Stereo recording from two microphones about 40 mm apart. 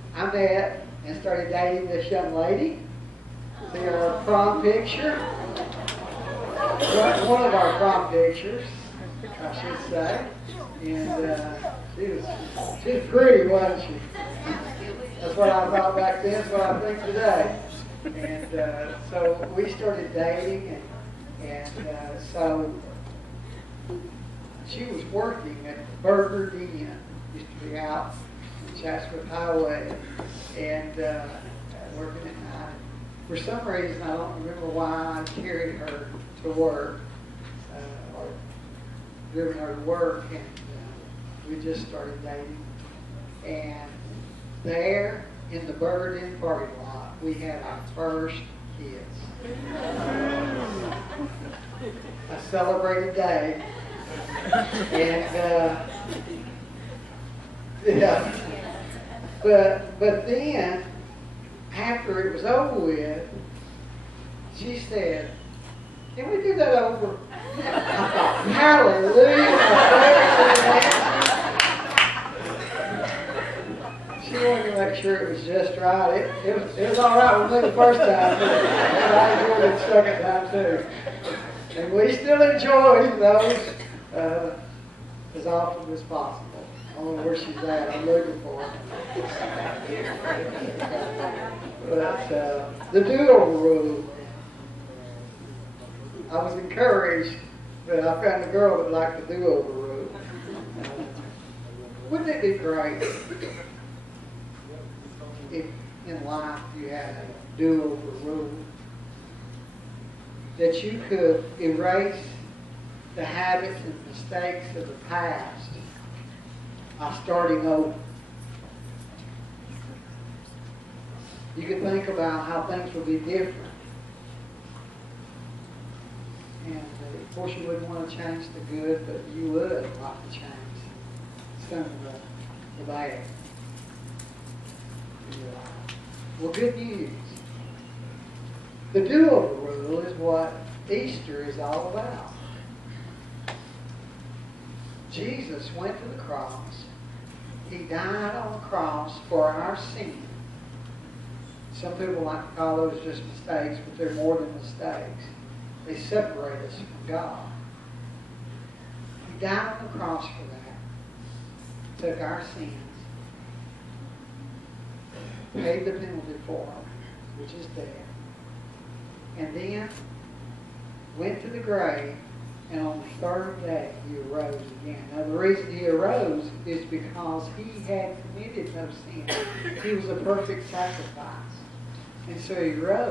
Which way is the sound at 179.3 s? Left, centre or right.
Right.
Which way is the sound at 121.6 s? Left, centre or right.
Centre.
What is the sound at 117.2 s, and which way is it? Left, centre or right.
Speech, centre.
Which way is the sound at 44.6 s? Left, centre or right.
Centre.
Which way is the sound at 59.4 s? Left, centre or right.
Centre.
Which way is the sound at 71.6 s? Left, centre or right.
Left.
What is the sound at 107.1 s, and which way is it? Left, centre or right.
A man's voice, centre.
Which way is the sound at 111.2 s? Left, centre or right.
Centre.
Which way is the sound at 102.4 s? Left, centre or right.
Centre.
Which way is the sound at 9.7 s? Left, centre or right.
Centre.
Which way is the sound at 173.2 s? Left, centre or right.
Centre.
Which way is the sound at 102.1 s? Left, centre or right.
Centre.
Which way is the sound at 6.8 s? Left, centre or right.
Right.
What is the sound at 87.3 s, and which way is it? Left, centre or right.
A man's voice, centre.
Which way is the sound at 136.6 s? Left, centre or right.
Centre.